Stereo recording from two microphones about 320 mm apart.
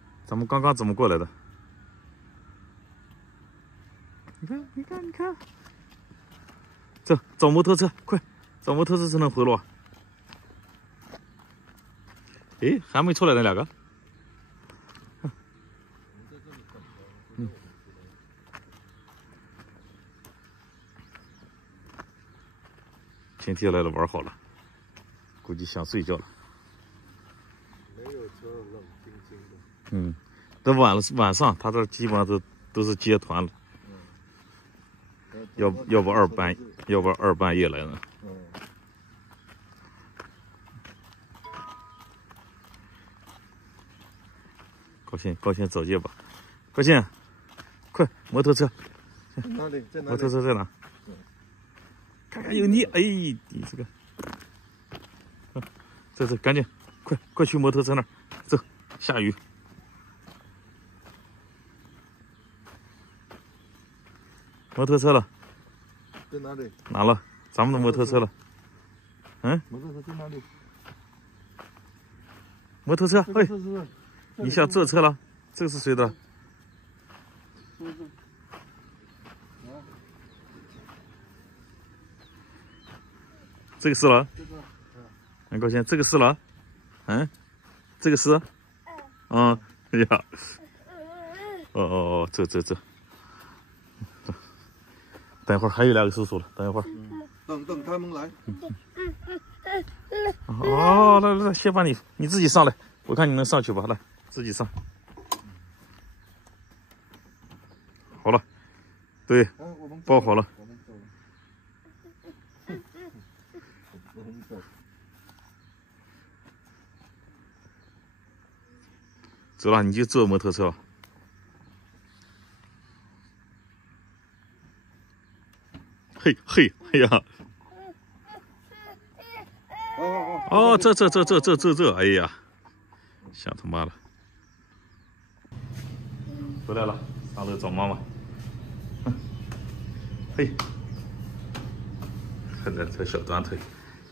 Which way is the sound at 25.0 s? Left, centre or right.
Centre.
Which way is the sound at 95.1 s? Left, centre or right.
Centre.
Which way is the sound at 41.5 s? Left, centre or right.
Centre.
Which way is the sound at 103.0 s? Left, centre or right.
Centre.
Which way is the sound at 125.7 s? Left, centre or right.
Centre.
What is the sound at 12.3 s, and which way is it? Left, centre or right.
Speech, centre.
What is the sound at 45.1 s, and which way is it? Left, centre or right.
Speech, centre.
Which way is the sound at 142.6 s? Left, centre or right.
Centre.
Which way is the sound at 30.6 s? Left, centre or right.
Centre.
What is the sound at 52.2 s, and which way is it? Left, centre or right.
Speech, centre.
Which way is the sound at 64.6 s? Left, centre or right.
Centre.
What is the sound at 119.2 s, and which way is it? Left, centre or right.
Speech, centre.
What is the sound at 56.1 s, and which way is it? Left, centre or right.
A man's voice, centre.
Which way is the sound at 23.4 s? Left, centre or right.
Centre.